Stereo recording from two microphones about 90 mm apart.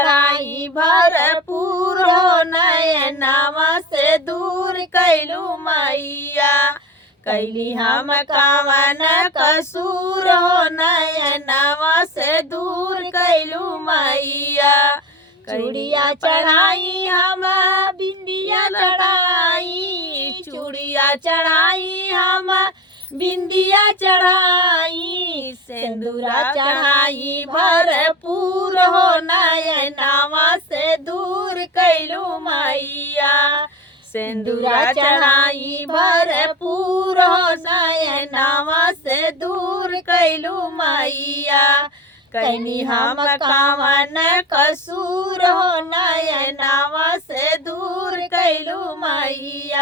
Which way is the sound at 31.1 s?
60° right (ahead or behind).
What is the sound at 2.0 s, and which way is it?
Female singing, 55° right (ahead or behind).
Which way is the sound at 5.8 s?
25° left (ahead or behind).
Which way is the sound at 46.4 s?
30° left (ahead or behind).